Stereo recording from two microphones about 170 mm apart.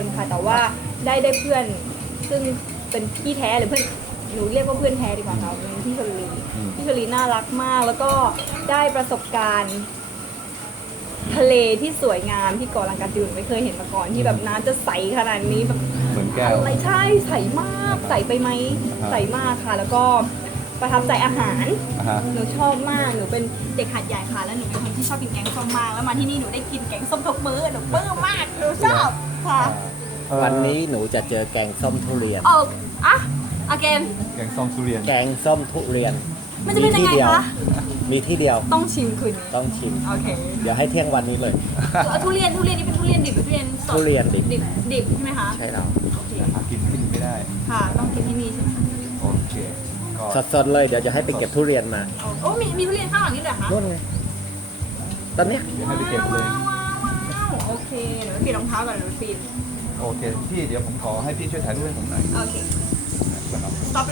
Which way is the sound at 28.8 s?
Centre (ahead or behind).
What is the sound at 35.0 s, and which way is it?
Speech, 30° left (ahead or behind).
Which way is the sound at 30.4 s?
25° left (ahead or behind).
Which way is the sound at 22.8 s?
15° left (ahead or behind).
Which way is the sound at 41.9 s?
Centre (ahead or behind).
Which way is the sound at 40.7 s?
30° left (ahead or behind).